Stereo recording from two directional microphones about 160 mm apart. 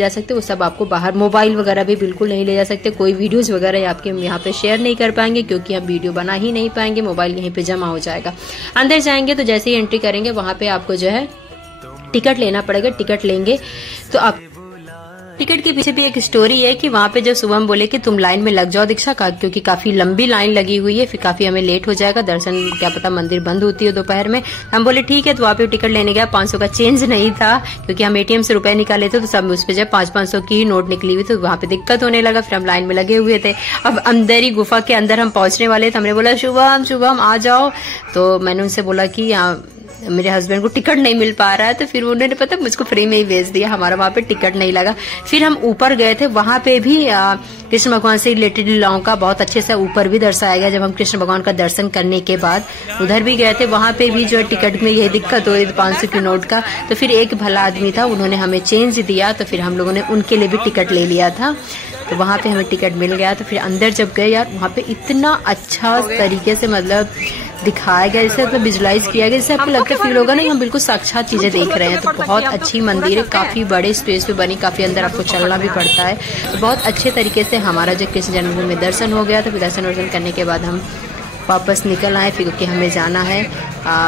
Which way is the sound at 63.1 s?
10° left (ahead or behind).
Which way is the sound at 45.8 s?
15° left (ahead or behind).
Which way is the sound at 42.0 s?
10° left (ahead or behind).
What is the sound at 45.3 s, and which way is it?
A woman's voice, 5° left (ahead or behind).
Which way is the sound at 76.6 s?
10° left (ahead or behind).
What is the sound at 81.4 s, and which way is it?
A woman's voice, 25° left (ahead or behind).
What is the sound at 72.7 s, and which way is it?
Speech, 15° left (ahead or behind).